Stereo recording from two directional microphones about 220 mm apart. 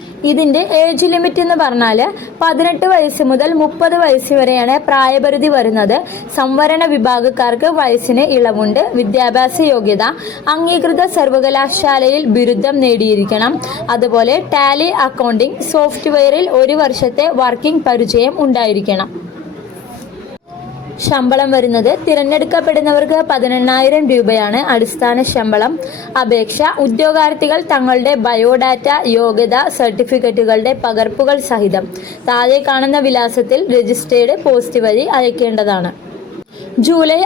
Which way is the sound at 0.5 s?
15° left (ahead or behind).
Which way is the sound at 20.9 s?
15° left (ahead or behind).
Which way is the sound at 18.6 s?
20° left (ahead or behind).